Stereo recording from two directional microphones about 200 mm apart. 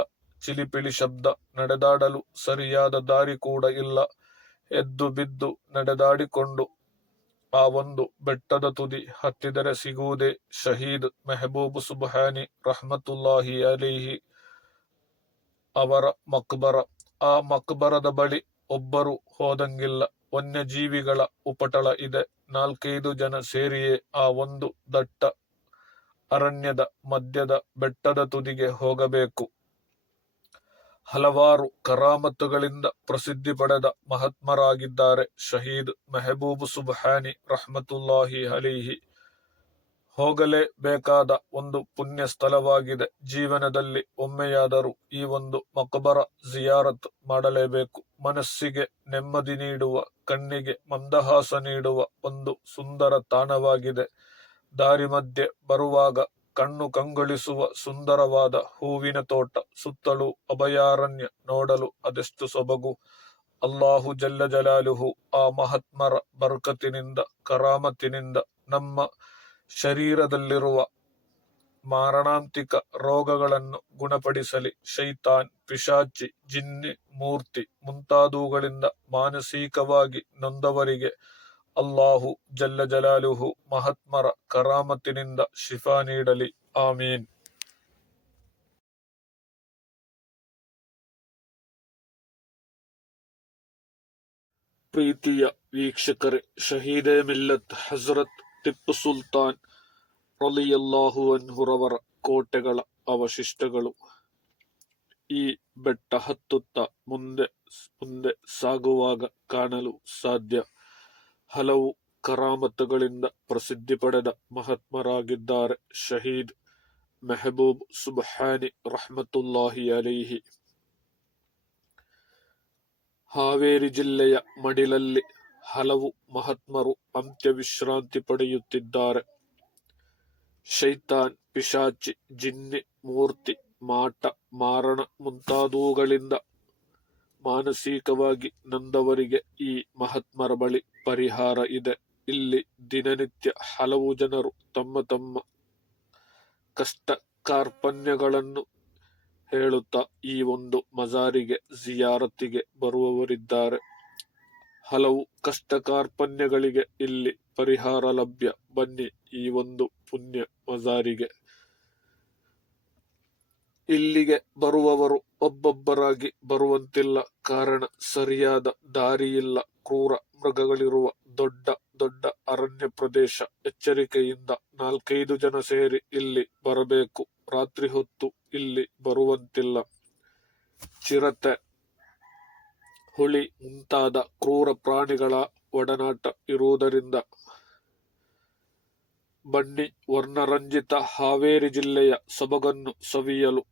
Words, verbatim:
ಚಿಲಿಪಿಲಿ ಶಬ್ದ, ನಡೆದಾಡಲು ಸರಿಯಾದ ದಾರಿ ಕೂಡ ಇಲ್ಲ. ಎದ್ದು ಬಿದ್ದು ನಡೆದಾಡಿಕೊಂಡು ಆ ಒಂದು ಬೆಟ್ಟದ ತುದಿ ಹತ್ತಿದರೆ ಸಿಗುವುದೇ ಶಹೀದ್ ಮೆಹಬೂಬ್ ಸುಬ್ಹಾನಿ ರಹಮತುಲ್ಲಾಹಿ ಅಲೈಹಿ ಅವರ ಮಕ್ಬರ. ಆ ಮಕ್ಬರದ ಬಳಿ ಒಬ್ಬರು ಹೋದಂಗಿಲ್ಲ. ವನ್ಯಜೀವಿಗಳ ಉಪಟಳ ಇದೆ. ನಾಲ್ಕೈದು ಜನ ಸೇರಿಯೇ ಆ ಒಂದು ದಟ್ಟ ಅರಣ್ಯದ ಮಧ್ಯದ ಬೆಟ್ಟದ ತುದಿಗೆ ಹೋಗಬೇಕು. ಹಲವಾರು ಕರಾಮತ್ತುಗಳಿಂದ ಪ್ರಸಿದ್ಧಿ ಪಡೆದ ಮಹಾತ್ಮರಾಗಿದ್ದಾರೆ ಶಹೀದ್ ಮೆಹಬೂಬ್ ಸುಬ್ಹಾನಿ ರಹಮತುಲ್ಲಾಹಿ ಅಲೈಹಿ. ಹೋಗಲೇಬೇಕಾದ ಒಂದು ಪುಣ್ಯ ಸ್ಥಳವಾಗಿದೆ. ಜೀವನದಲ್ಲಿ ಒಮ್ಮೆಯಾದರೂ ಈ ಒಂದು ಮಕ್ಬರ ಜಿಯಾರತ್ ಮಾಡಲೇಬೇಕು. ಮನಸ್ಸಿಗೆ ನೆಮ್ಮದಿ ನೀಡುವ, ಕಣ್ಣಿಗೆ ಮಂದಹಾಸ ನೀಡುವ ಒಂದು ಸುಂದರ ತಾಣವಾಗಿದೆ. ದಾರಿ ಮಧ್ಯೆ ಬರುವಾಗ ಕಣ್ಣು ಕಂಗೊಳಿಸುವ ಸುಂದರವಾದ ಹೂವಿನ ತೋಟ, ಸುತ್ತಲೂ ಅಭಯಾರಣ್ಯ ನೋಡಲು ಅದೆಷ್ಟು ಸೊಬಗು. ಅಲ್ಲಾಹು ಜಲ್ಲ ಜಲಾಲುಹು ಆ ಮಹಾತ್ಮರ ಬರ್ಕತಿನಿಂದ, ಕರಾಮತಿನಿಂದ ನಮ್ಮ ಶರೀರದಲ್ಲಿರುವ ಮಾರಣಾಂತಿಕ ರೋಗಗಳನ್ನು ಗುಣಪಡಿಸಲಿ. ಶೈತಾನ್, ಪಿಶಾಚಿ, ಜಿನ್ನಿ, ಮೂರ್ತಿ ಮುಂತಾದವುಗಳಿಂದ ಮಾನಸಿಕವಾಗಿ ನೊಂದವರಿಗೆ ಅಲ್ಲಾಹು ಜಲ್ಲ ಜಲಾಲುಹು ಮಹಾತ್ಮರ ಕರಾಮತಿನಿಂದ ಶಿಫಾ ನೀಡಲಿ. ಆಮೀನ್. ಪ್ರೀತಿಯ ವೀಕ್ಷಕರೇ, ಶಹೀದೆ ಮಿಲ್ಲತ್ ಹಜರತ್ ಟಿಪ್ಪು ಸುಲ್ತಾನ್ ರಲಿಯಲ್ಲಾಹು ಅನ್ಹುರವರ ಕೋಟೆಗಳ ಅವಶಿಷ್ಟಗಳು. ಈ ಬೆಟ್ಟ ಹತ್ತುತ್ತಾ ಮುಂದೆ ಮುಂದೆ ಸಾಗುವಾಗ ಕಾಣಲು ಸಾಧ್ಯ. ಹಲವು ಕರಾಮತ್ತುಗಳಿಂದ ಪ್ರಸಿದ್ಧಿ ಪಡೆದ ಮಹಾತ್ಮರಾಗಿದ್ದಾರೆ ಶಹೀದ್ ಮೆಹಬೂಬ್ ಸುಬ್ಹಾನಿ ರಹಮತುಲ್ಲಾಹಿ ಅಲೈಹಿ. ಹಾವೇರಿ ಜಿಲ್ಲೆಯ ಮಡಿಲಲ್ಲಿ ಹಲವು ಮಹಾತ್ಮರು ಅಂತ್ಯ ವಿಶ್ರಾಂತಿ ಪಡೆಯುತ್ತಿದ್ದಾರೆ. ಶೈತಾನ್, ಪಿಶಾಚಿ, ಜಿನ್ನಿ, ಮೂರ್ತಿ, ಮಾಟ, ಮಾರಣ ಮುಂತಾದವುಗಳಿಂದ ಮಾನಸಿಕವಾಗಿ ನೊಂದವರಿಗೆ ಈ ಮಹಾತ್ಮರ ಬಳಿ ಪರಿಹಾರ ಇದೆ. ಇಲ್ಲಿ ದಿನನಿತ್ಯ ಹಲವು ಜನರು ತಮ್ಮ ತಮ್ಮ ಕಷ್ಟ ಕಾರ್ಪಣ್ಯಗಳನ್ನು ಹೇಳುತ್ತಾ ಈ ಒಂದು ಮಜಾರಿಗೆ ಜಿಯಾರತಿಗೆ ಬರುವವರಿದ್ದಾರೆ. ಹಲವು ಕಷ್ಟ ಕಾರ್ಪಣ್ಯಗಳಿಗೆ ಇಲ್ಲಿ ಪರಿಹಾರ ಲಭ್ಯ. ಬನ್ನಿ ಈ ಒಂದು ಪುಣ್ಯ ಮಜಾರಿಗೆ. ಇಲ್ಲಿಗೆ ಬರುವವರು ಒಬ್ಬೊಬ್ಬರಾಗಿ ಬರುವಂತಿಲ್ಲ. ಕಾರಣ ಸರಿಯಾದ ದಾರಿಯಿಲ್ಲ. ಕ್ರೂರ ಮೃಗಗಳಿರುವ ದೊಡ್ಡ ದೊಡ್ಡ ಅರಣ್ಯ ಪ್ರದೇಶ. ಎಚ್ಚರಿಕೆಯಿಂದ ನಾಲ್ಕೈದು ಜನ ಸೇರಿ ಇಲ್ಲಿ ಬರಬೇಕು. ರಾತ್ರಿ ಹೊತ್ತು ಇಲ್ಲಿ ಬರುವಂತಿಲ್ಲ. ಚಿರತೆ, ಹುಲಿ ಮುಂತಾದ ಕ್ರೂರ ಪ್ರಾಣಿಗಳ ಒಡನಾಟ ಇರುವುದರಿಂದ. ಬನ್ನಿ ವರ್ಣರಂಜಿತ ಹಾವೇರಿ ಜಿಲ್ಲೆಯ ಸೊಬಗನ್ನು ಸವಿಯಲು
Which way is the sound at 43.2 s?
30° left (ahead or behind).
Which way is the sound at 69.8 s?
30° left (ahead or behind).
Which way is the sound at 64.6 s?
30° left (ahead or behind).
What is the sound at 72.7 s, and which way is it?
A man's voice, 30° left (ahead or behind).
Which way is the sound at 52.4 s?
30° left (ahead or behind).